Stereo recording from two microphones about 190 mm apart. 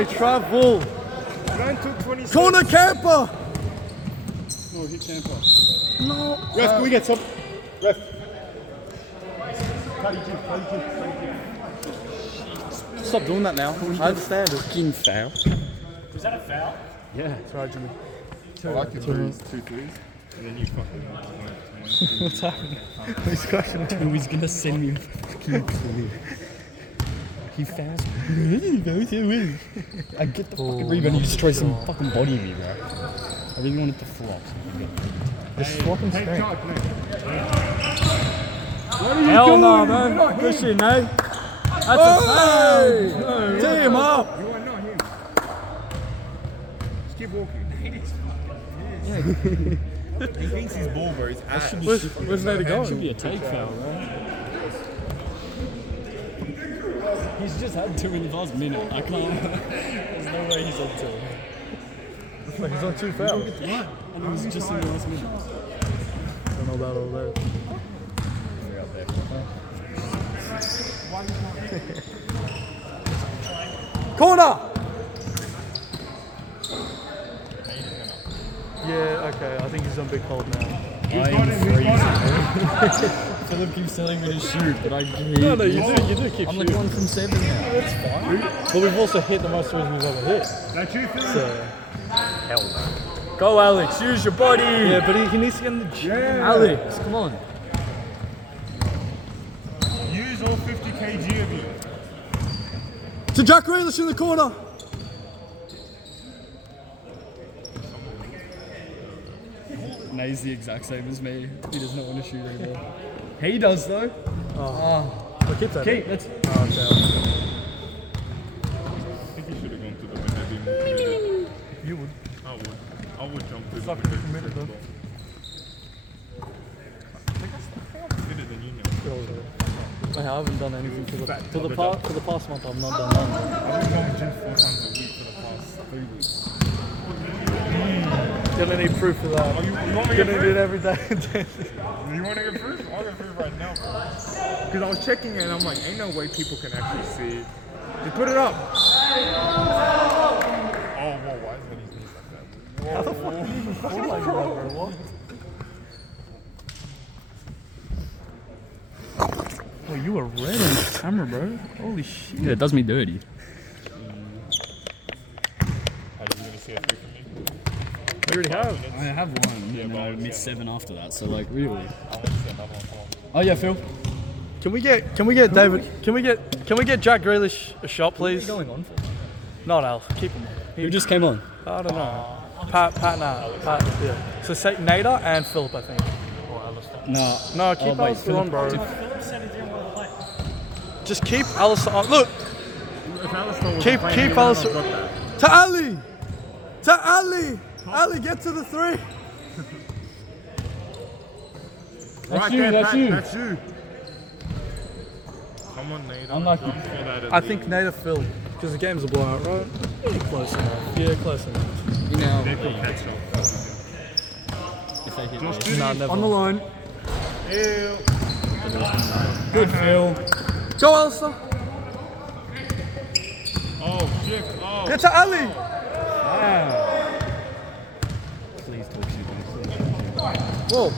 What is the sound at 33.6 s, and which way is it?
Speech, 60° left (ahead or behind).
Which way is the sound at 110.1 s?
60° left (ahead or behind).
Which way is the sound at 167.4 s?
45° left (ahead or behind).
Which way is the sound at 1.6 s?
50° right (ahead or behind).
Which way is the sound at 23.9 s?
50° left (ahead or behind).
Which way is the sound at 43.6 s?
25° right (ahead or behind).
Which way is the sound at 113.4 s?
60° left (ahead or behind).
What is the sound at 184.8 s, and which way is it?
A man's voice, 10° left (ahead or behind).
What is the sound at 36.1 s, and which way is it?
Speech, 55° right (ahead or behind).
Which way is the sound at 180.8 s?
40° left (ahead or behind).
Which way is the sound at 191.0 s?
Centre (ahead or behind).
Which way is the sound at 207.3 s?
5° right (ahead or behind).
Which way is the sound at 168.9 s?
50° left (ahead or behind).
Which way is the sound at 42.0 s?
20° right (ahead or behind).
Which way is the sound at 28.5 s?
50° left (ahead or behind).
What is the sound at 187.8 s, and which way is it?
Speech, 55° left (ahead or behind).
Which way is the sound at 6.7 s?
40° left (ahead or behind).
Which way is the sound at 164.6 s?
40° left (ahead or behind).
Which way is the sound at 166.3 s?
35° left (ahead or behind).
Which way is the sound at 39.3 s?
25° left (ahead or behind).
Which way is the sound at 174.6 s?
20° left (ahead or behind).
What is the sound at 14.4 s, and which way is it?
Speech, 25° left (ahead or behind).